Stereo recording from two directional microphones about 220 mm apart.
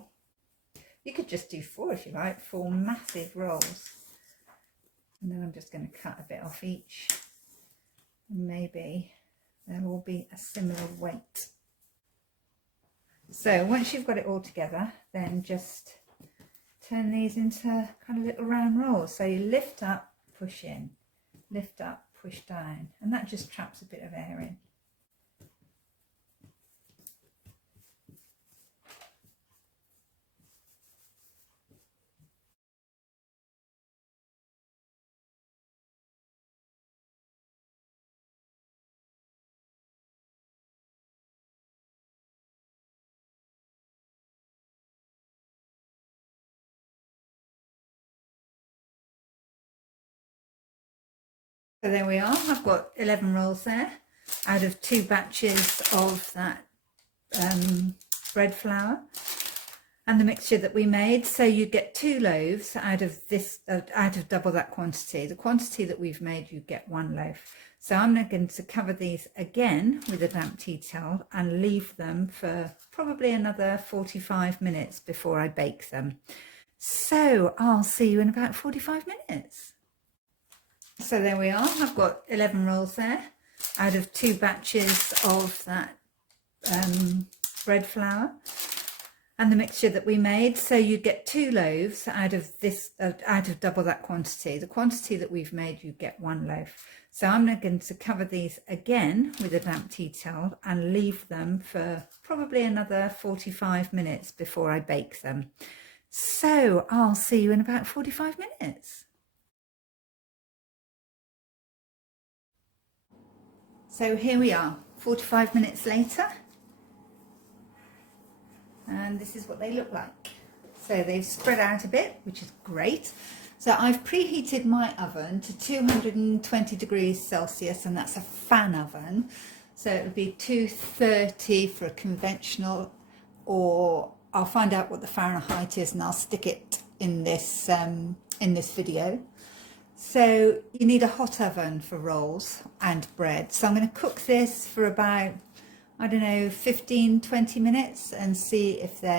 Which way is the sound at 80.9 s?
35° right (ahead or behind).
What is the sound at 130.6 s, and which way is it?
Speech, 45° right (ahead or behind).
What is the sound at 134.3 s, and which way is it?
A woman's voice, 25° right (ahead or behind).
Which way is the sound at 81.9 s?
50° right (ahead or behind).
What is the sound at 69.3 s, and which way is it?
Speech, 55° right (ahead or behind).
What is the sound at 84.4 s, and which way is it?
Speech, 55° right (ahead or behind).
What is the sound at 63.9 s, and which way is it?
Speech, 55° right (ahead or behind).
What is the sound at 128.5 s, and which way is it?
Speech, 30° right (ahead or behind).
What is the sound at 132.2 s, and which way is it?
A woman's voice, 25° right (ahead or behind).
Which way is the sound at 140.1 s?
35° right (ahead or behind).